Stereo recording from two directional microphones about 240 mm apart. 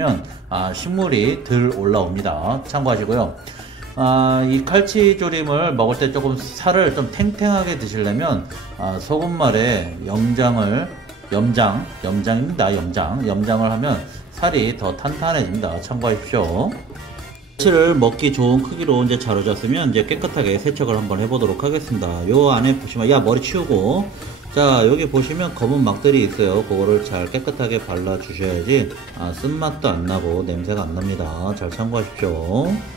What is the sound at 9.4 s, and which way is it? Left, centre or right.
Speech, centre.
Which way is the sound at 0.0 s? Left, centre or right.
Right.